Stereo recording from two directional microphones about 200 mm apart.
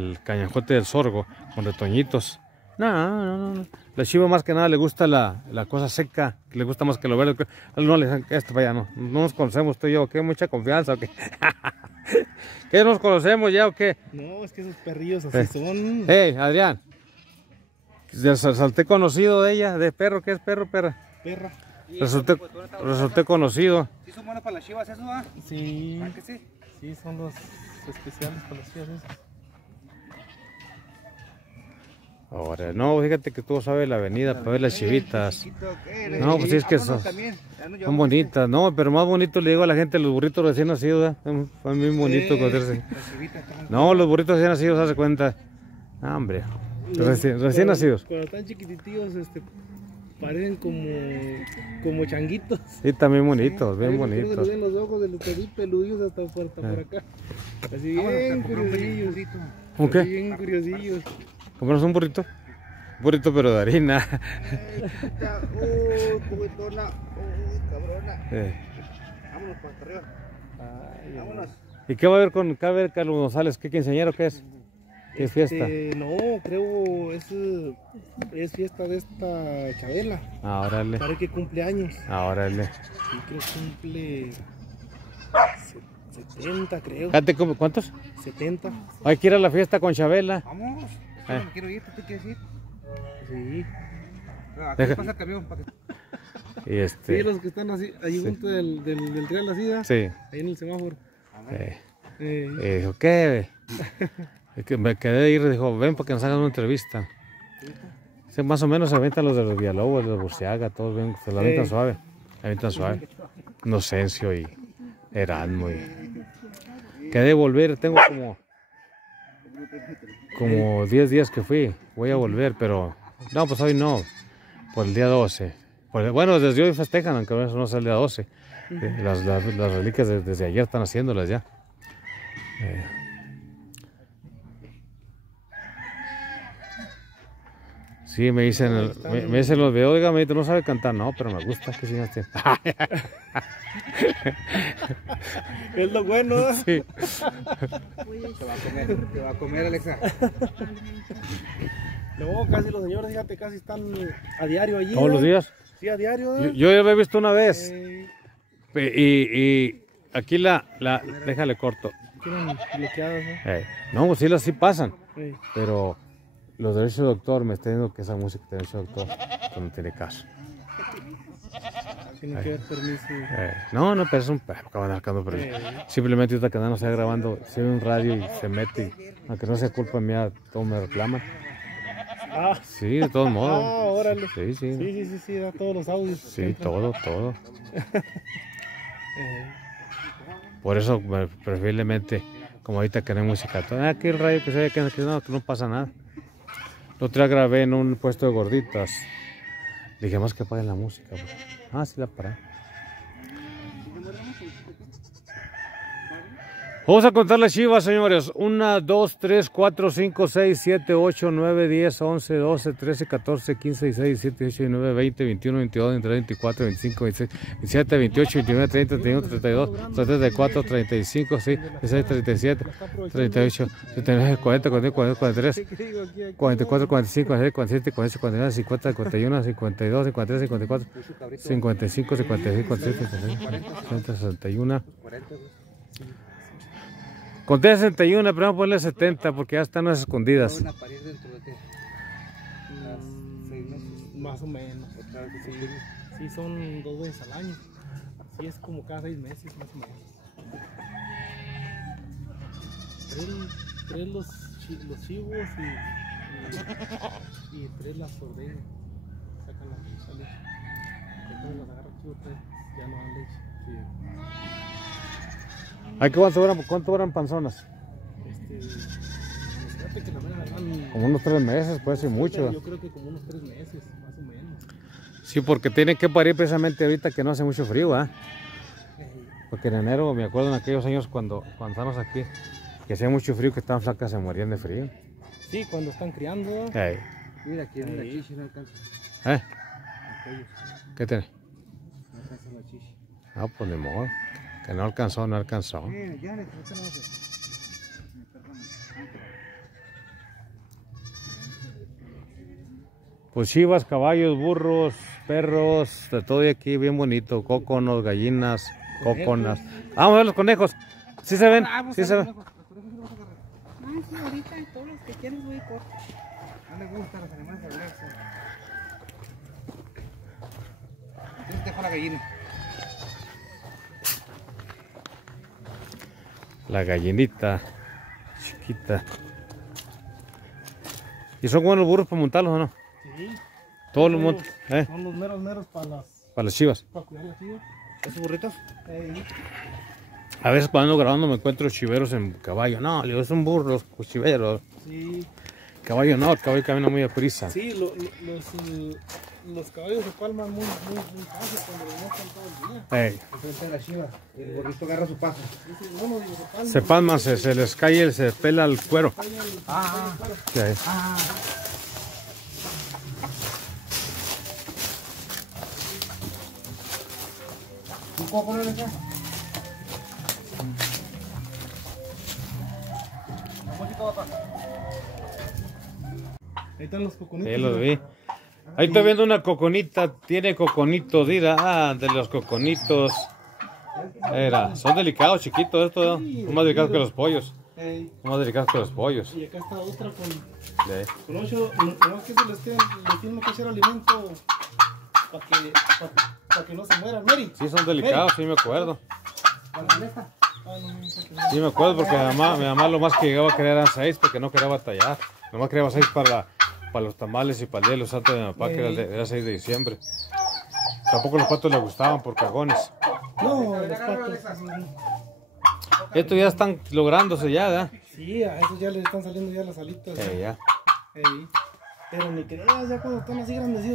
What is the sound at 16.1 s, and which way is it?
Speech, 20° right (ahead or behind).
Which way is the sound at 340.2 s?
10° right (ahead or behind).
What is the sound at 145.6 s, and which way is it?
Speech, 40° left (ahead or behind).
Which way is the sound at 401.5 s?
5° right (ahead or behind).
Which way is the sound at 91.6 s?
45° left (ahead or behind).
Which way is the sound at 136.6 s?
50° right (ahead or behind).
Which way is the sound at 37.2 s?
45° left (ahead or behind).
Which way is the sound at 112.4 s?
Centre (ahead or behind).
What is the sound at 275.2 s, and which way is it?
Speech, centre (ahead or behind).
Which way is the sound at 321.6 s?
50° right (ahead or behind).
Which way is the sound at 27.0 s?
15° left (ahead or behind).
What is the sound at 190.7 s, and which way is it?
A man's voice, centre (ahead or behind).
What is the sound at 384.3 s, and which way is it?
A man's voice, 5° left (ahead or behind).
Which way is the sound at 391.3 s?
40° right (ahead or behind).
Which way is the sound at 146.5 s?
5° left (ahead or behind).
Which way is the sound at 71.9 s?
Centre (ahead or behind).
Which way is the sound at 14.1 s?
45° left (ahead or behind).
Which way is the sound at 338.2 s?
45° right (ahead or behind).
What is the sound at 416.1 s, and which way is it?
Speech, centre (ahead or behind).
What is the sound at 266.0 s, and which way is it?
Speech, 10° left (ahead or behind).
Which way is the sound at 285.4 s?
35° left (ahead or behind).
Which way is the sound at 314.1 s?
15° right (ahead or behind).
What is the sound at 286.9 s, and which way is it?
Chicken, 40° right (ahead or behind).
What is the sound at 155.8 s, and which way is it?
Speech, 45° left (ahead or behind).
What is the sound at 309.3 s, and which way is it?
Speech, 10° right (ahead or behind).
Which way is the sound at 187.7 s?
40° left (ahead or behind).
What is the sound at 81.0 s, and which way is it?
Speech, 45° left (ahead or behind).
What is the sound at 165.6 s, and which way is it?
Speech, 10° left (ahead or behind).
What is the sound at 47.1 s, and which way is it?
A man's voice, 5° right (ahead or behind).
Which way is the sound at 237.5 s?
10° right (ahead or behind).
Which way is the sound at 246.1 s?
30° left (ahead or behind).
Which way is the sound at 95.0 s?
50° left (ahead or behind).